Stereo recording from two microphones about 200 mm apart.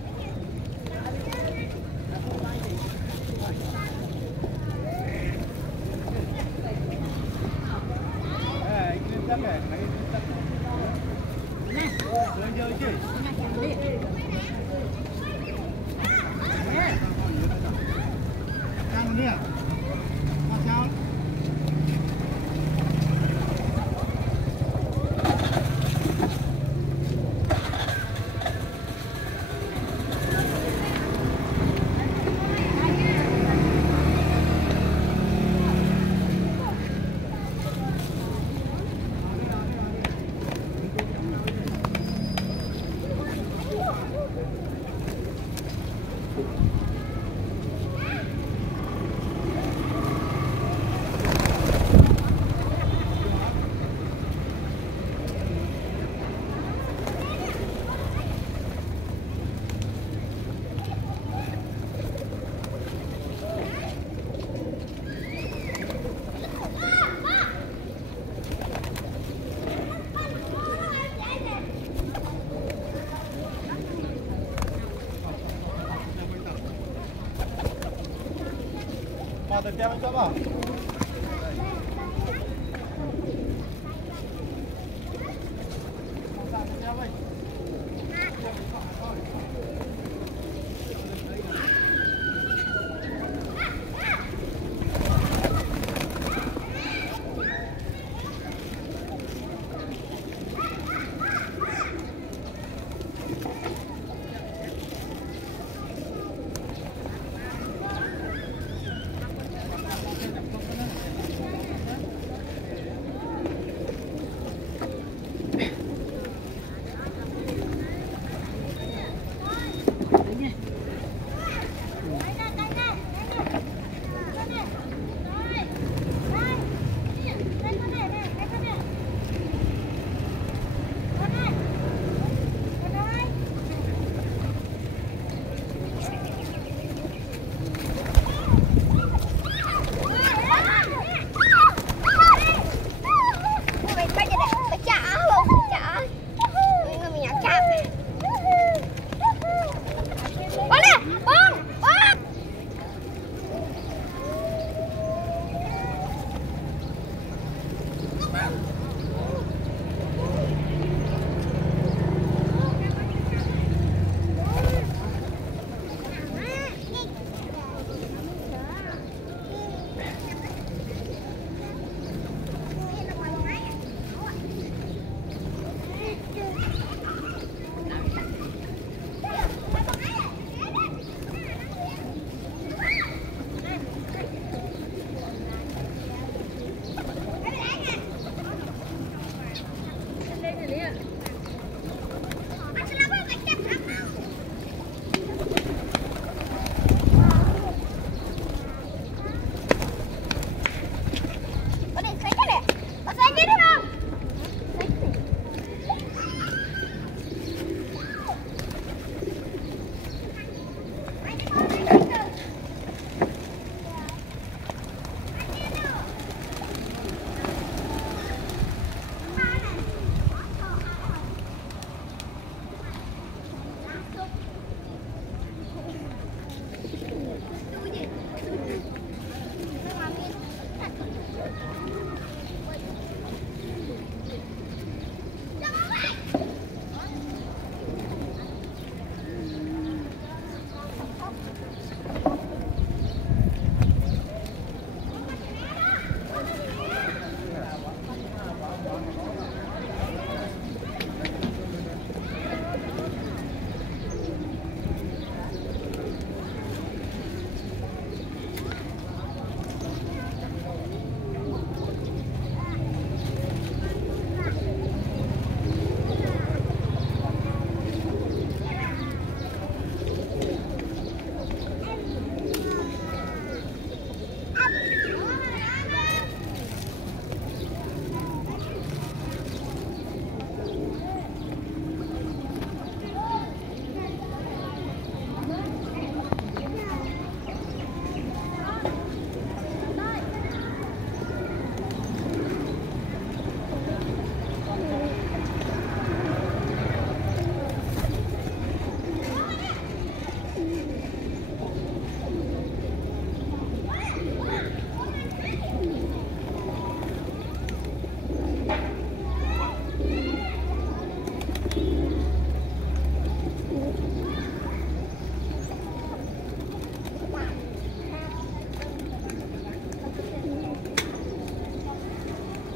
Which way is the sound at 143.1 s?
Centre (ahead or behind).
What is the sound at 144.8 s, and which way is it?
Children playing, centre (ahead or behind).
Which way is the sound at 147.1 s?
Centre (ahead or behind).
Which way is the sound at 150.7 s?
Centre (ahead or behind).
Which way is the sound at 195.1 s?
35° left (ahead or behind).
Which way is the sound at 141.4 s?
10° left (ahead or behind).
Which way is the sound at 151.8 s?
20° right (ahead or behind).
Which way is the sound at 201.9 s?
15° left (ahead or behind).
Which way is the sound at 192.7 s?
45° left (ahead or behind).